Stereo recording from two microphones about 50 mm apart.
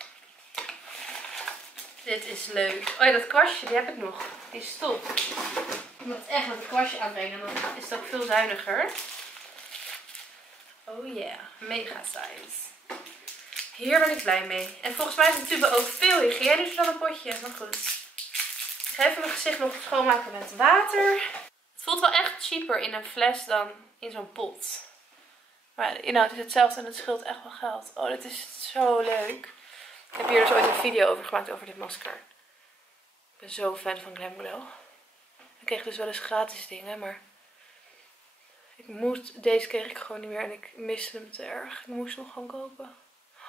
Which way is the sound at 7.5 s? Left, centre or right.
Left.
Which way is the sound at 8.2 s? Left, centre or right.
Centre.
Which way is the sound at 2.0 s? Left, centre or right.
Centre.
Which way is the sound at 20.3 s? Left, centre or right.
Centre.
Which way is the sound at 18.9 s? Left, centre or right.
Centre.